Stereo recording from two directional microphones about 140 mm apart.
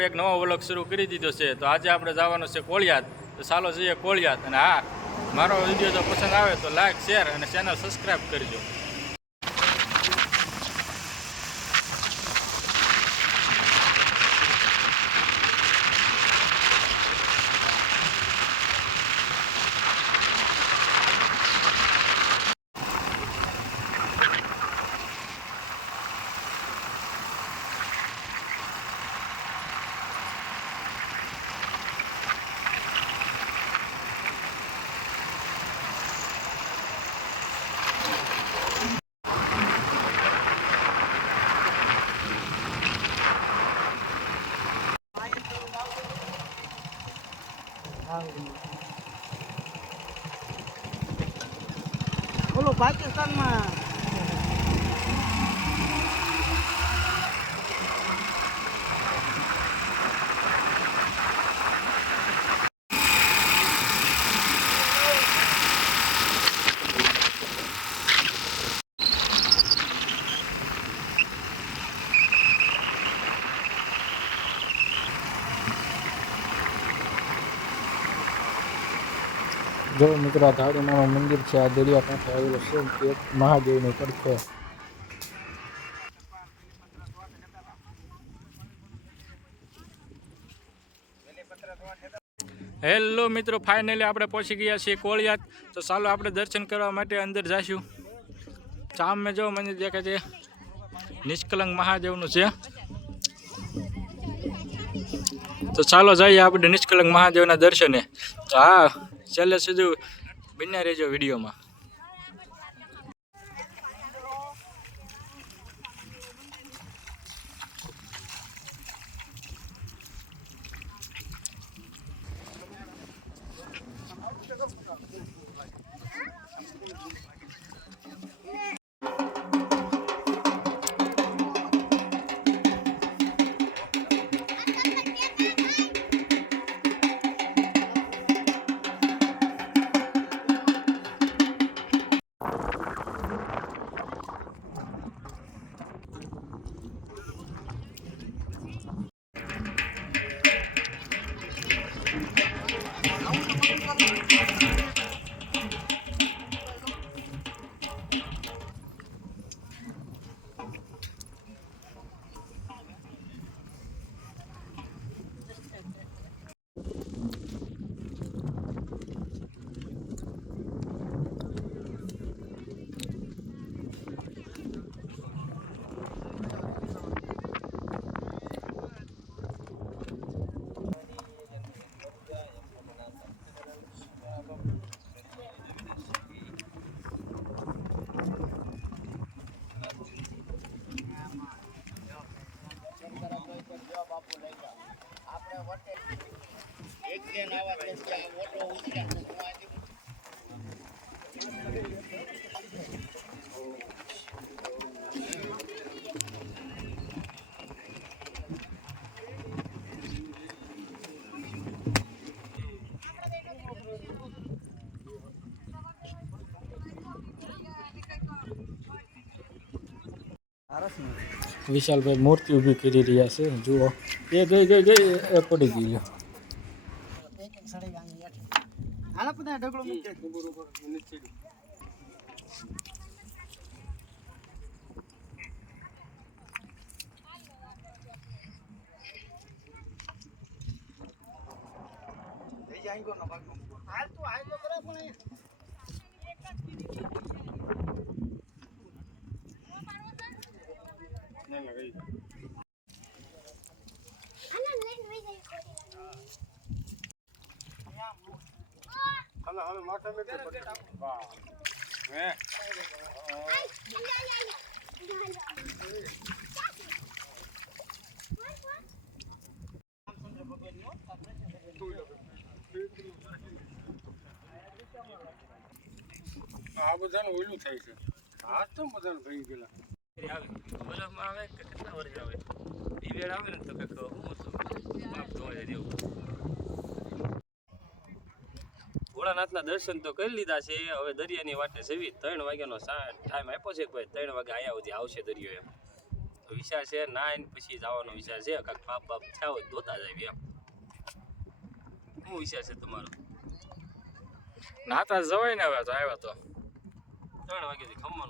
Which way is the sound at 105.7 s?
Centre (ahead or behind).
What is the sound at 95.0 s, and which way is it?
Speech, centre (ahead or behind).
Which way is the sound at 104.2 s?
35° left (ahead or behind).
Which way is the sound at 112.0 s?
25° left (ahead or behind).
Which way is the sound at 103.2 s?
5° right (ahead or behind).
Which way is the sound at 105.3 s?
5° right (ahead or behind).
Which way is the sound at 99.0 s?
Centre (ahead or behind).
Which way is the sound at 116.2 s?
25° right (ahead or behind).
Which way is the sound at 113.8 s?
50° left (ahead or behind).